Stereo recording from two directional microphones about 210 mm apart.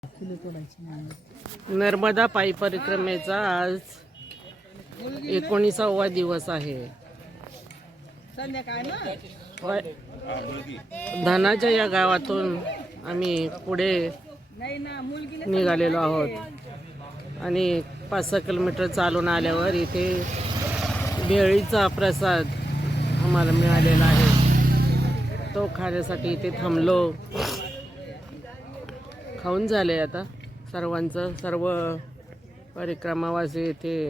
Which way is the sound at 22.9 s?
55° left (ahead or behind).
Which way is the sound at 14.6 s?
55° left (ahead or behind).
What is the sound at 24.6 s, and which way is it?
Music, 45° right (ahead or behind).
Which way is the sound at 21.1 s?
20° left (ahead or behind).